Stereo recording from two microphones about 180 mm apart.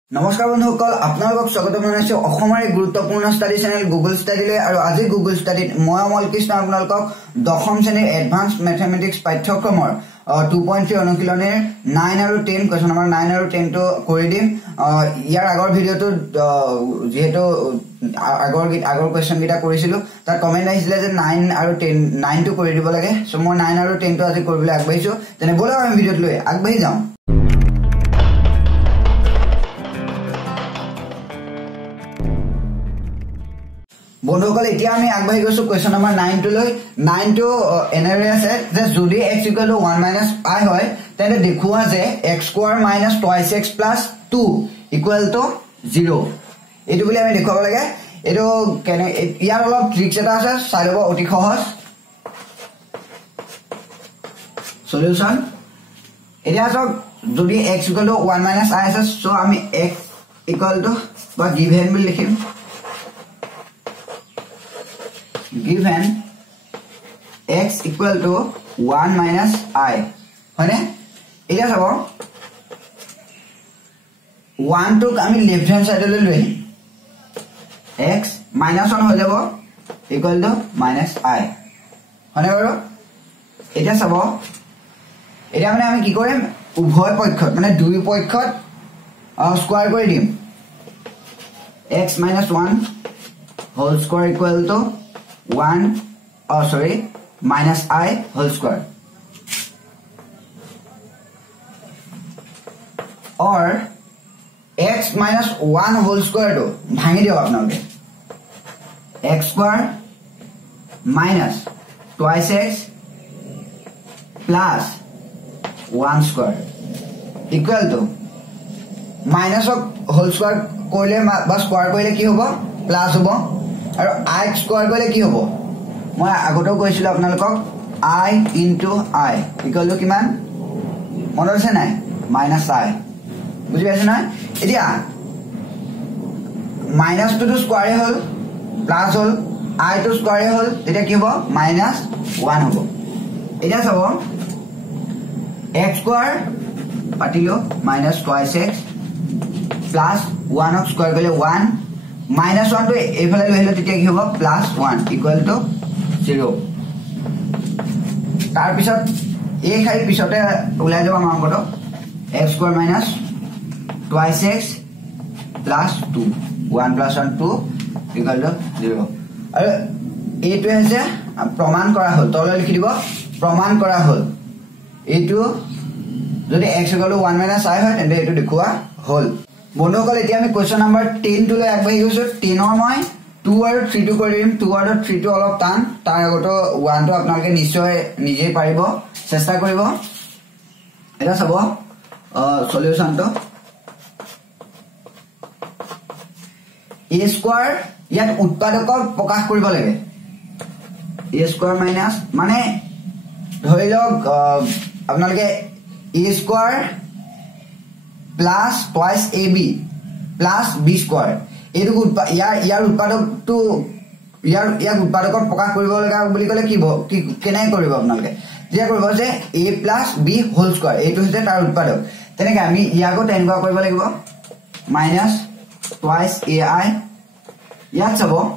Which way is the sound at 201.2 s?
15° right (ahead or behind).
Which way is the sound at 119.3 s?
25° right (ahead or behind).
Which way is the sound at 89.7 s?
25° right (ahead or behind).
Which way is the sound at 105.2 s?
30° right (ahead or behind).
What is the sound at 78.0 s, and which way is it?
Speech, 10° right (ahead or behind).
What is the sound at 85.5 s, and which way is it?
Speech, 10° right (ahead or behind).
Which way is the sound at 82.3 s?
25° right (ahead or behind).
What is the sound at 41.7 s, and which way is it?
A man's voice, 25° right (ahead or behind).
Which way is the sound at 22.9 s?
20° right (ahead or behind).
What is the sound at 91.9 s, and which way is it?
Speech, 10° right (ahead or behind).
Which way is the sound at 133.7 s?
20° right (ahead or behind).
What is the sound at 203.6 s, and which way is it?
A man's voice, 25° right (ahead or behind).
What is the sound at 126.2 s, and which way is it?
A man's voice, 10° right (ahead or behind).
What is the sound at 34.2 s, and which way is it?
A man's voice, 20° right (ahead or behind).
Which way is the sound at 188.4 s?
10° right (ahead or behind).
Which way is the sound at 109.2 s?
10° right (ahead or behind).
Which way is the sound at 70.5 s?
25° right (ahead or behind).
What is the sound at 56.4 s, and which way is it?
Speech, 10° right (ahead or behind).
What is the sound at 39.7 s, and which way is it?
A man's voice, 25° right (ahead or behind).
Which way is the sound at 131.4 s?
20° right (ahead or behind).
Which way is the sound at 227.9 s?
10° right (ahead or behind).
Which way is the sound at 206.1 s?
20° right (ahead or behind).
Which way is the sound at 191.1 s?
20° right (ahead or behind).